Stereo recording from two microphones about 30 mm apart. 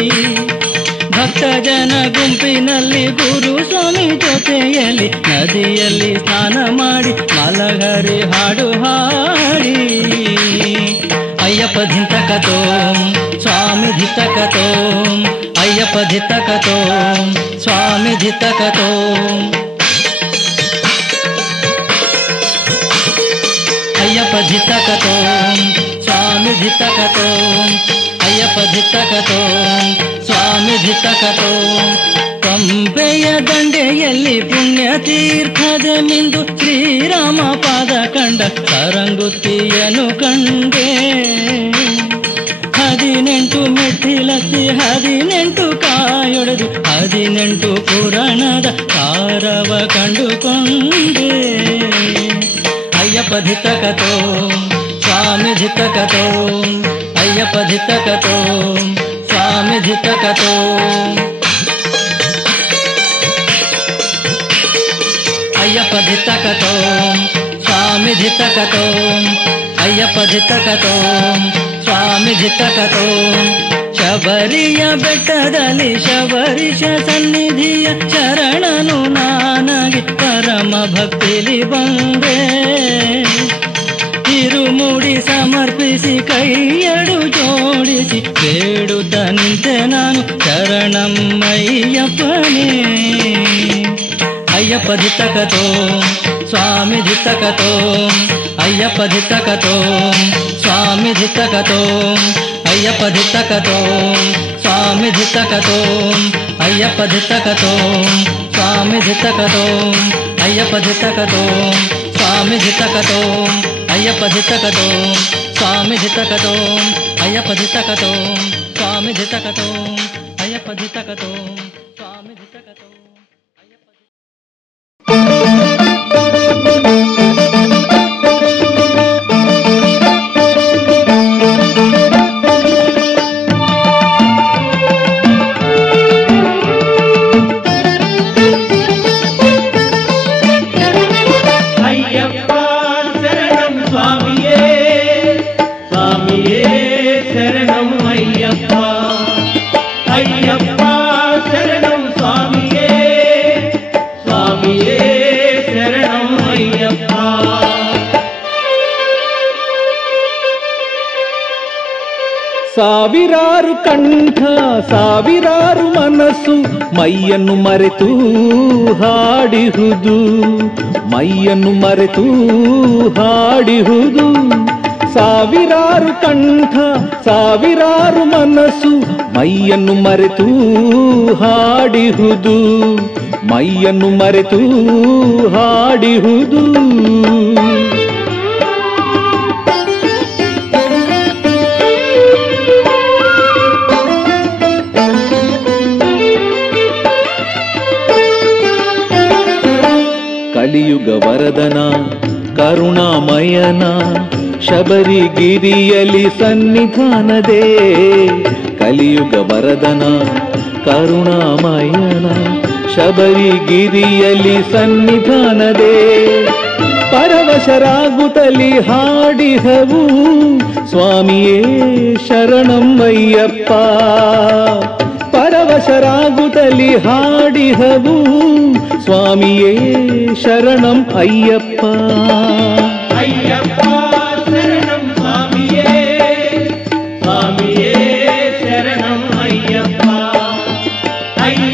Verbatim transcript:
ಭಕ್ತ ಜನ ಗುಂಪಿನಲ್ಲಿ ಗುರು ಸ್ವಾಮಿ ಜೊತೆಯಲ್ಲಿ ನದಿಯಲ್ಲಿ ಸ್ನಾನ ಮಾಡಿ ಮಲಗರಿ ಹಾಡು ಹಾಡಿ ಅಯ್ಯಪ್ಪ ಧಿಂತಕತೋಂ ಸ್ವಾಮಿ ಧಿತ್ತಕತೋಂ ಅಯ್ಯಪ್ಪ ಧಿತ್ತಕತೋಂ ಸ್ವಾಮಿ ಧಿತ್ತಕತೋಂ ಅಯ್ಯಪ್ಪ ಧಿತ್ತಕತೋಂ ಸ್ವಾಮಿ ಧಿತ್ತಕತೋಂ ಅಯ್ಯಪ್ಪ ಧಿತ್ತಕತೋಂ ಸ್ವಾಮಿ ಧಿತ್ತಕತೋಂ ಪಂಪೆಯ ದಂಡೆಯಲ್ಲಿ ಪುಣ್ಯ ತೀರ್ಥದ ಮಿಂದು ಶ್ರೀರಾಮ ಪಾದ ಕಂಡ ಕರಂಗುತ್ತಿಯನು ಕಂಡೆ ಹದಿನೆಂಟು ಮೆಟ್ಟಿಲತ್ತಿ ಹದಿನೆಂಟು ಕಾಯೊಡೆದು ಹದಿನೆಂಟು ಪುರಾಣದ ಸಾರವ ಕಂಡುಕೊಂಡೆ ಅಯ್ಯಪ್ಪ ಧಿತ್ತಕತೋಂ ಸ್ವಾಮಿ ಧಿತ್ತಕತೋಂ ಅಯ್ಯಪ್ಪ ಧಿತ್ತಕತೋಂ ಸ್ವಾಮಿ ಧಿತ್ತಕತೋಂ ಅಯ್ಯಪ್ಪ ಧಿತ್ತಕತೋಂ ಸ್ವಾಮಿ ಧಿತ್ತಕತೋಂ ಅಯ್ಯಪ್ಪ ಧಿತ್ತಕತೋಂ ಸ್ವಾಮಿ ಧಿತ್ತಕತೋಂ ಶಬರಿಯ ಬೆಟ್ಟದಲ್ಲಿ ಶಬರಿಶ ಸನ್ನಿಧಿಯ ಶರಣನು ನಾನಾಗಿ ಪರಮ ಭಕ್ತಿಲಿ ಬಂದೆ ತಿರುಮುಡಿ ಸಮರ್ಪಿಸಿ ಕೈಯಡು ಜೋಡಿಸಿ ಬೇಡುತ್ತ ನಿಂತೆ ನಾನು ಶರಣಮ್ಮಯ್ಯಪ್ಪನೇ ಅಯ್ಯಪ್ಪ ಧಿತ್ತಕತೋಂ ಸ್ವಾಮಿ ಧಿತ್ತಕತೋಂ ಅಯ್ಯಪ್ಪ ಧಿತ್ತಕತೋಂ ಸ್ವಾಮಿ ಧಿತ್ತಕತೋಂ ಅಯ್ಯಪ್ಪ ಧಿತ್ತಕತೋಂ ಸ್ವಾಮಿ ಧಿತ್ತಕತೋಂ ಅಯ್ಯಪ್ಪ ಧಿತ್ತಕತೋಂ ಸ್ವಾಮಿ ಧಿತ್ತಕತೋಂ ಅಯ್ಯಪ್ಪ ಧಿತ್ತಕತೋಂ ಸ್ವಾಮಿ ಧಿತ್ತಕತೋಂ ಅಯ್ಯಪ್ಪ ಧಿತ್ತಕತೋಂ ಸ್ವಾಮಿ ಧಿತ್ತಕತೋಂ ಅಯ್ಯಪ್ಪ ಧಿತ್ತಕತೋಂ ಸ್ವಾಮಿ ಧಿತ್ತಕತೋಂ ಅಯ್ಯಪ್ಪ ಧಿತ್ತಕತೋಂ ಸ್ವಾಮಿ ಧಿತ್ತಕತೋಂ ಸಾವಿರಾರು ಕಂಠ ಸಾವಿರಾರು ಮನಸ್ಸು ಮೈಯನ್ನು ಮರೆತು ಹಾಡಿಹುದು ಮೈಯನ್ನು ಮರೆತು ಹಾಡಿಹುದು ಸಾವಿರಾರು ಕಂಠ ಸಾವಿರಾರು ಮನಸ್ಸು ಮೈಯನ್ನು ಮರೆತು ಹಾಡಿಹುದು ಮೈಯನ್ನು ಮರೆತು ಹಾಡಿಹುದು ಕಲಿಯುಗ ವರದನ ಕರುಣಾಮಯನ ಶಬರಿಗಿರಿಯಲಿ ಸನ್ನಿಧಾನದೇ ಕಲಿಯುಗ ವರದನ ಕರುಣಾಮಯನ ಶಬರಿಗಿರಿಯಲಿ ಸನ್ನಿಧಾನದೇ ಪರವಶರಾಗುತ್ತಲಿ ಹಾಡಿಹವು ಸ್ವಾಮಿಯೇ ಶರಣಮ್ಮಯ್ಯಪ್ಪ ಪರವಶರಾಗುತ್ತಲಿ ಹಾಡಿಹವು ಸ್ವಾಮಿಯೇ ಶರಣಂ ಅಯ್ಯಪ್ಪ ಅಯ್ಯಪ್ಪ ಶರಣಂ ಸ್ವಾಮಿಯೇ ಸ್ವಾಮಿಯೇ ಶರಣಂ ಅಯ್ಯಪ್ಪ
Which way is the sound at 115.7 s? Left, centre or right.
Right.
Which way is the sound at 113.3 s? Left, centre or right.
Right.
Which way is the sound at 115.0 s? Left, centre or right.
Centre.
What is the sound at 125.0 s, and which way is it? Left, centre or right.
Music, left.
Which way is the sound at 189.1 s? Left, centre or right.
Left.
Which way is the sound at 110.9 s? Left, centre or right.
Right.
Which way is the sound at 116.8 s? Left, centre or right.
Right.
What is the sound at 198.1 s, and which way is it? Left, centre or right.
Music, left.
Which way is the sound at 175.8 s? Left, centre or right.
Left.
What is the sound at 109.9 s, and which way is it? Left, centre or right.
Music, right.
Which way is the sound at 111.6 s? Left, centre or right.
Right.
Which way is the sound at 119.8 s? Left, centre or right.
Centre.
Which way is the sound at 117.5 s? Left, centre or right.
Right.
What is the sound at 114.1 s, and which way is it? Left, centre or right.
Music, right.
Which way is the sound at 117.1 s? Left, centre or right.
Right.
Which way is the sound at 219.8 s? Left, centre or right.
Left.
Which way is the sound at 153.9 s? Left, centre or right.
Left.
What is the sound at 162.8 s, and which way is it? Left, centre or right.
Music, left.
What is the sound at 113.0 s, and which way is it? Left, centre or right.
Music, centre.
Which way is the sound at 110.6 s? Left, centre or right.
Right.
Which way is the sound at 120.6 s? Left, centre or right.
Right.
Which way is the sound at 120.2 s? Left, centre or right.
Right.